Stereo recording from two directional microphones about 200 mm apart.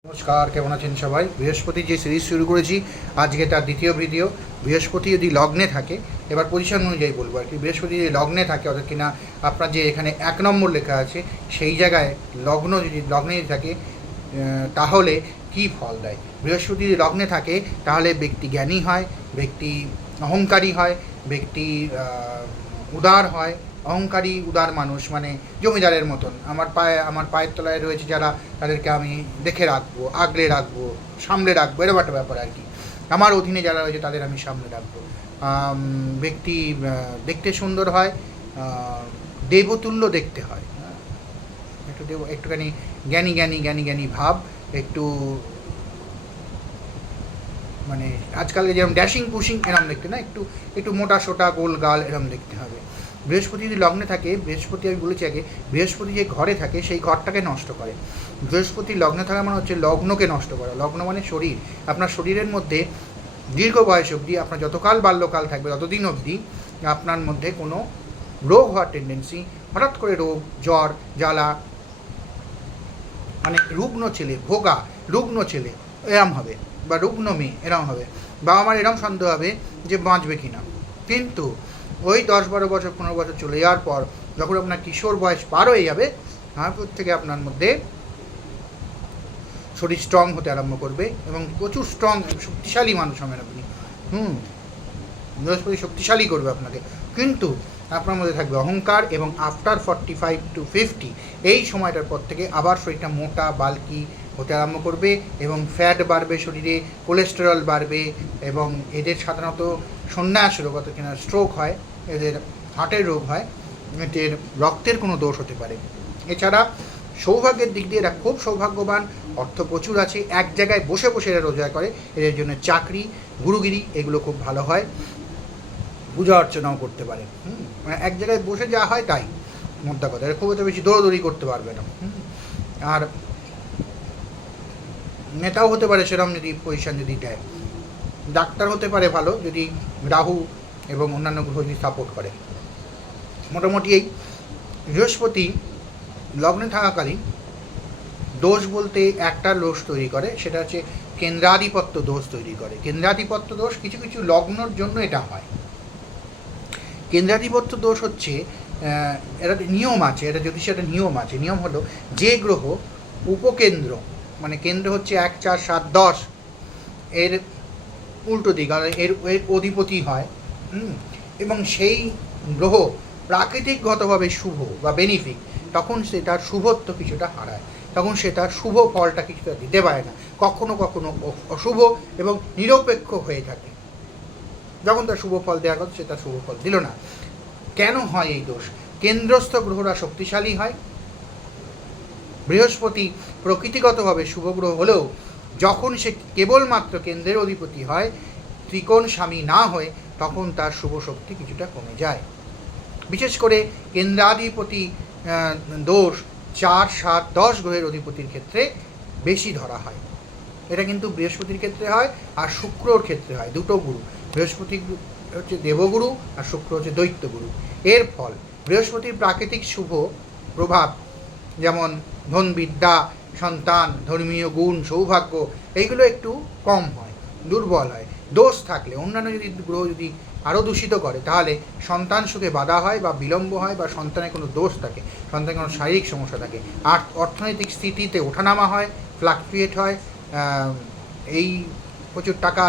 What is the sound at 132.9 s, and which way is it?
Speech, 5° right (ahead or behind).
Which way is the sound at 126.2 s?
10° right (ahead or behind).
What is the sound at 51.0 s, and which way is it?
A man's voice, 5° right (ahead or behind).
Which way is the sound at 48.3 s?
5° right (ahead or behind).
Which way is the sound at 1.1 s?
5° right (ahead or behind).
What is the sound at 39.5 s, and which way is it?
A man's voice, 5° right (ahead or behind).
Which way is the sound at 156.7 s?
5° right (ahead or behind).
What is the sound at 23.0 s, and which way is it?
A man's voice, 5° right (ahead or behind).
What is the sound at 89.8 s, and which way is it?
Speech, 5° right (ahead or behind).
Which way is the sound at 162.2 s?
Centre (ahead or behind).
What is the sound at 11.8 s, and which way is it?
Speech, 10° right (ahead or behind).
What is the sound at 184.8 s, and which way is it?
A man's voice, 10° right (ahead or behind).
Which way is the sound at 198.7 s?
10° right (ahead or behind).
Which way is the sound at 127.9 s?
5° right (ahead or behind).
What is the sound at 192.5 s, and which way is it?
A man's voice, 10° right (ahead or behind).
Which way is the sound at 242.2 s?
5° right (ahead or behind).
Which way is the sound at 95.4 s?
5° right (ahead or behind).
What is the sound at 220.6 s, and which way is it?
A man's voice, 10° right (ahead or behind).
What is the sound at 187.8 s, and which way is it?
A man's voice, 10° right (ahead or behind).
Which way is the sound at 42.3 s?
5° right (ahead or behind).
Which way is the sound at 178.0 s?
5° right (ahead or behind).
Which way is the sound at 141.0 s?
5° right (ahead or behind).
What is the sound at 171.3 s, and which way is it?
Speech, 10° right (ahead or behind).